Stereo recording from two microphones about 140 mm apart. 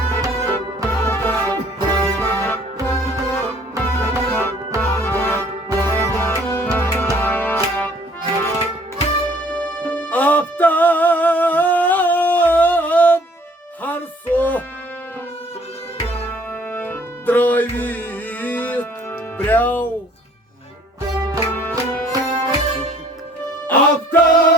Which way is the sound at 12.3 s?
10° left (ahead or behind).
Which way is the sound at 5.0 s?
15° left (ahead or behind).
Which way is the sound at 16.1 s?
10° left (ahead or behind).